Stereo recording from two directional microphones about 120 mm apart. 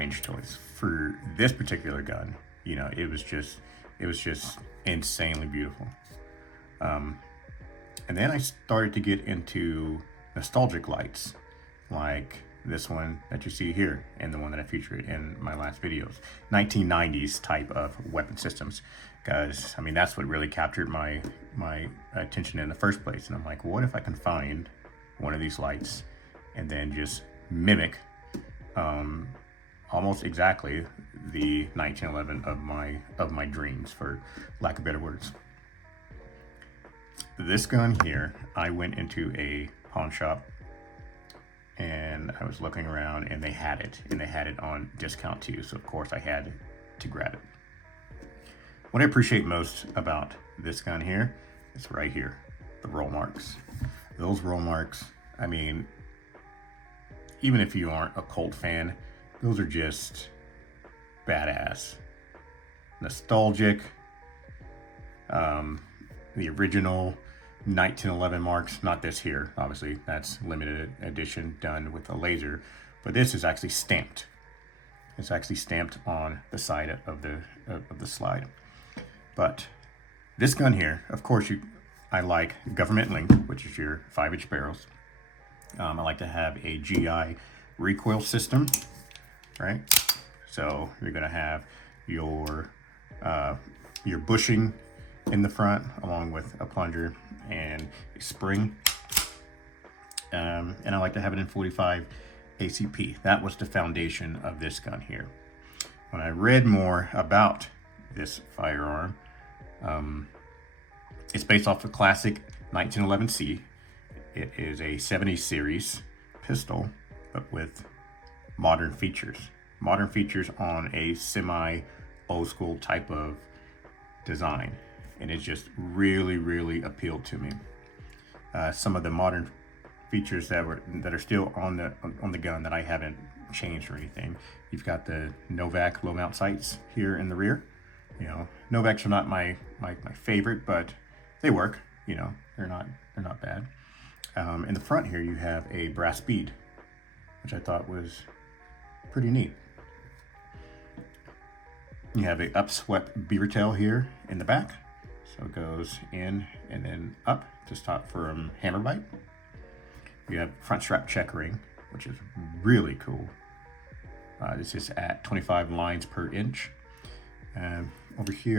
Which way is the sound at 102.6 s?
25° right (ahead or behind).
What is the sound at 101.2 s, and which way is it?
Speech, 5° right (ahead or behind).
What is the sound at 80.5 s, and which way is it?
Speech, 20° right (ahead or behind).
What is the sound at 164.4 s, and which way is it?
Speech, 20° right (ahead or behind).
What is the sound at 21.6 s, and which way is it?
Speech, 35° right (ahead or behind).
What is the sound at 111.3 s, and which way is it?
Speech, 20° right (ahead or behind).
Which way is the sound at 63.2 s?
30° right (ahead or behind).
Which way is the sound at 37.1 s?
25° right (ahead or behind).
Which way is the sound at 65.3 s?
25° right (ahead or behind).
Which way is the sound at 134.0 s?
5° right (ahead or behind).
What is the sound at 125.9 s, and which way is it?
Speech, 5° right (ahead or behind).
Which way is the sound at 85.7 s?
25° right (ahead or behind).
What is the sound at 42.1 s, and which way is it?
Speech, 25° right (ahead or behind).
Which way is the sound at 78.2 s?
25° right (ahead or behind).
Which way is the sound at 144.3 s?
25° right (ahead or behind).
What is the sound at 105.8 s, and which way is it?
Speech, 20° right (ahead or behind).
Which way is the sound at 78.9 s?
25° right (ahead or behind).